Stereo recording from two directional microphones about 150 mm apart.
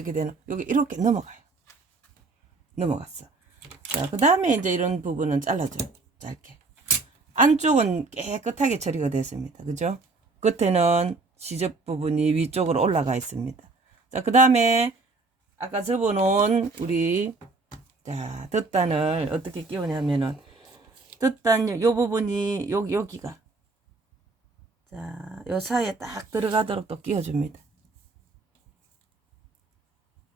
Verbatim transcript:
이렇게 되는, 여기 이렇게 넘어가요. 넘어갔어. 자, 그 다음에 이제 이런 부분은 잘라줘요. 짧게. 안쪽은 깨끗하게 처리가 됐습니다. 그죠? 끝에는 시접 부분이 위쪽으로 올라가 있습니다. 자, 그 다음에 아까 접어놓은 우리 자 덧단을 어떻게 끼우냐면은 덧단 요 부분이 여기 여기가 자 요 사이에 딱 들어가도록 또 끼워줍니다.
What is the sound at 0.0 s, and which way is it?
Speech, 65° right (ahead or behind).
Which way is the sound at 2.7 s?
50° right (ahead or behind).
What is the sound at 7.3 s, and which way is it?
Speech, 55° right (ahead or behind).